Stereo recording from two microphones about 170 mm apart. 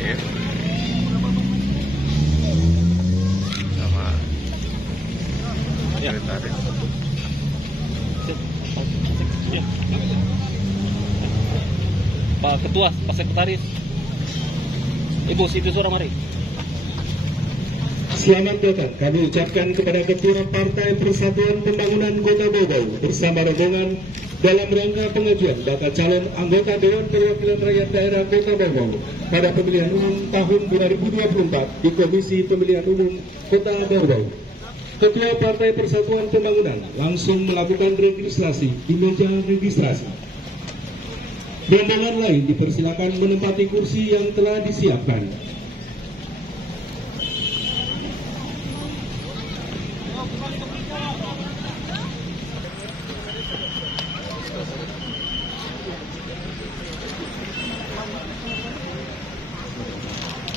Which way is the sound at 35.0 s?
80° right.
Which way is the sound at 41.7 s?
60° right (ahead or behind).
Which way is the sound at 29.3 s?
60° right (ahead or behind).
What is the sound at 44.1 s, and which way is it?
Speech, 75° right (ahead or behind).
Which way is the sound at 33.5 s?
70° right (ahead or behind).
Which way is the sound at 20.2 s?
65° right (ahead or behind).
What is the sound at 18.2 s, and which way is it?
A man's voice, 65° right (ahead or behind).